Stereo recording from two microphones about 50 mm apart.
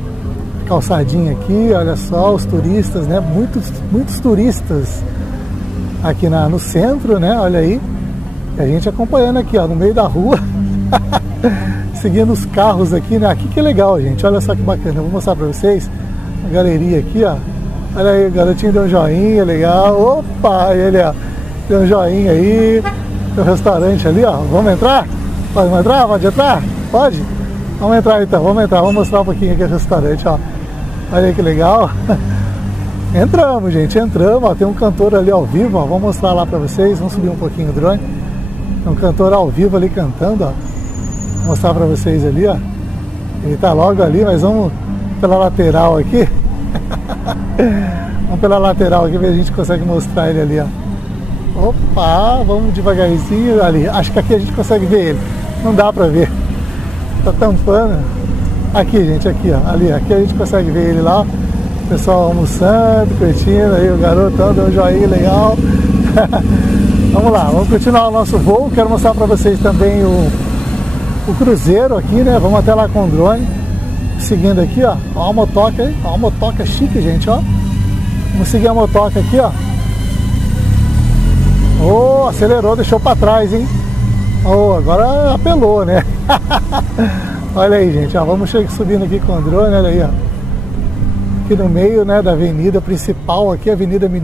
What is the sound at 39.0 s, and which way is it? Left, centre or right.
Speech, right.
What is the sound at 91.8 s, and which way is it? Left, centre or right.
Speech, right.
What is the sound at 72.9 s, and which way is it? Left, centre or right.
Speech, right.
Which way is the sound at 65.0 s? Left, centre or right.
Right.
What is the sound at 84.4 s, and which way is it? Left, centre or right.
Speech, right.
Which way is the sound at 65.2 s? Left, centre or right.
Right.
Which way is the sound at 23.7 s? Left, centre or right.
Right.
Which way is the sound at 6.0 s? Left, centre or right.
Right.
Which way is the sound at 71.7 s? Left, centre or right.
Right.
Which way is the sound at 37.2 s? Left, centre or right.
Right.